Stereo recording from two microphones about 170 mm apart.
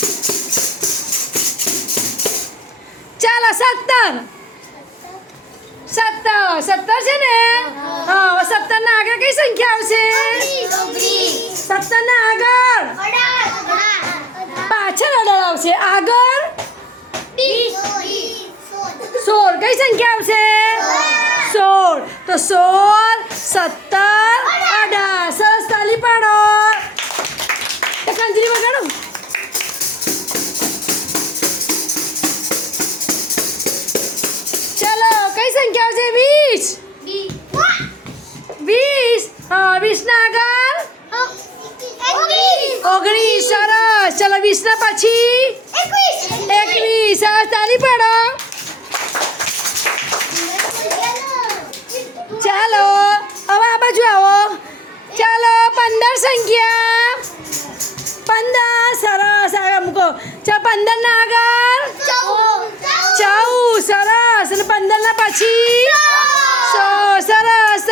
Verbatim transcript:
ચાલો સત્તર સત્તર સત્તર છે ને હા સત્તર ના આગળ કઈ સંખ્યા આવશે સત્તર ના આગળ પાછળ અઢાર આવશે આગળ સોળ કઈ સંખ્યા આવશે સોળ તો સોળ સત્તર અઢાર સરસ તાલી પાડો કંજરી વગાડો ચલો કઈ સંખ્યા આવશે વીસ વીસ હા વીસ ના આગળ ઓગણીસ સરસ ચલો વીસ ના પછી એકવીસ સરસ તાલી પાડો ચાલો હવે આ બાજુ આવો ચાલો પંદર સંખ્યા પંદર સરસ આવ્યા મૂકો ચાલો પંદર ના આગળ ચૌદ સરસ અને પંદર ના પછી સો સરસ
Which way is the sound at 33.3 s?
60° left (ahead or behind).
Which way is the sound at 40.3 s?
15° left (ahead or behind).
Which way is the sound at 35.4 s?
5° left (ahead or behind).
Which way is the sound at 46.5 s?
60° left (ahead or behind).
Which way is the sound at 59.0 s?
15° left (ahead or behind).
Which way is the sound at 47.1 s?
10° left (ahead or behind).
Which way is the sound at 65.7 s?
5° left (ahead or behind).